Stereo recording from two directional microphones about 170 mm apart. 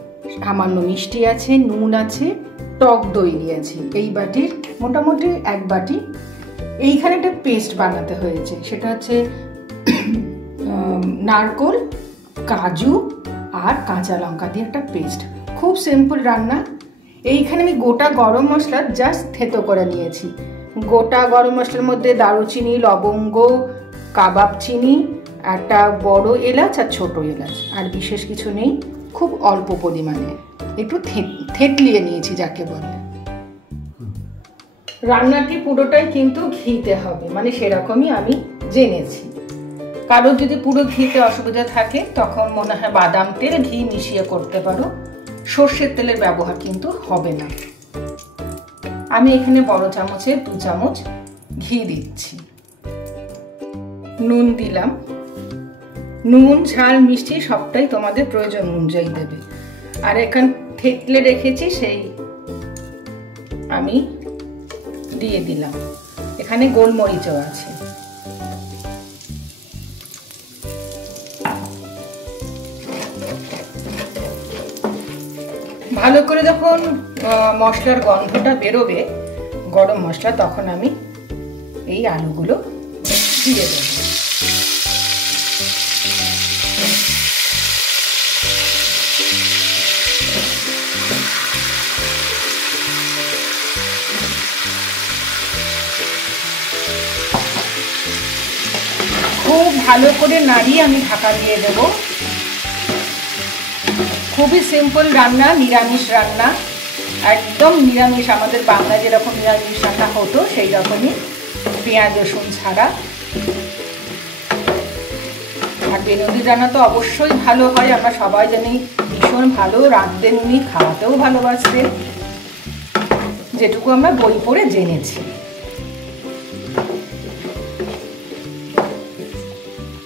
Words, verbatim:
সামান্য মিষ্টি আছে, নুন আছে, টক দই নিয়েছি এই বাটির মোটামুটি এক বাটি। এইখানে একটা পেস্ট বানাতে হয়েছে, সেটা হচ্ছে নারকোল, কাজু আর কাঁচা লঙ্কা দিয়ে একটা পেস্ট। খুব সিম্পল রান্না। এইখানে আমি গোটা গরম মশলা জাস্ট থেতো করে নিয়েছি। গোটা গরম মশলার মধ্যে দারুচিনি, লবঙ্গ, কাবাব চিনি, একটা বড় এলাচ আর ছোট এলাচ, আর বিশেষ কিছু নেই, খুব অল্প পরিমাণে একটু থেতলিয়ে নিয়েছি যাকে বলে। রান্নাটি পুরোটাই কিন্তু ঘিতে হবে, মানে সেরকমই আমি জেনেছি। কারোর যদি পুরো ঘিতে অসুবিধা থাকে তখন মনে হয় বাদাম তেল ঘি মিশিয়ে করতে পারো, সর্ষের তেলের ব্যবহার কিন্তু হবে না। আমি এখানে বড় চামচে দু চামচ ঘি দিচ্ছি। নুন দিলাম। নুন, ঝাল, মিষ্টি সবটাই তোমাদের প্রয়োজন অনুযায়ী দেবে। আর এখানে থেতলে রেখেছি সেই আমি দিয়ে দিলাম। এখানে গোলমরিচও আছে। ভালো করে যখন মশলার গন্ধটা বেরোবে গরম মশলা, তখন আমি এই আলুগুলো দিয়ে দেব। খুব ভালো করে নাড়িয়ে আমি ঢাকা দিয়ে দেব। খুবই সিম্পল রান্না, নিরামিষ রান্না, একদম নিরামিষ। আমাদের বাংলায় যেরকম নিরামিষ রান্না হতো সেই রকমই, পেঁয়াজ রসুন ছাড়া। আর বেনজির রান্না তো অবশ্যই ভালো হয়, আমরা সবাই জানি ভীষণ ভালো রাঁধতেন উনি, খাওয়াতেও ভালোবাসতেন, যেটুকু আমরা বই পড়ে জেনেছি।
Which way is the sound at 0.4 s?
30° right (ahead or behind).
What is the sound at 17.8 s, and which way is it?
Speech, 20° right (ahead or behind).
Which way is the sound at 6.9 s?
20° right (ahead or behind).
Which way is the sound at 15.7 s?
25° right (ahead or behind).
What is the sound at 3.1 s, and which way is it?
Speech, 25° right (ahead or behind).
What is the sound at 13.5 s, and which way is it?
Speech, 25° right (ahead or behind).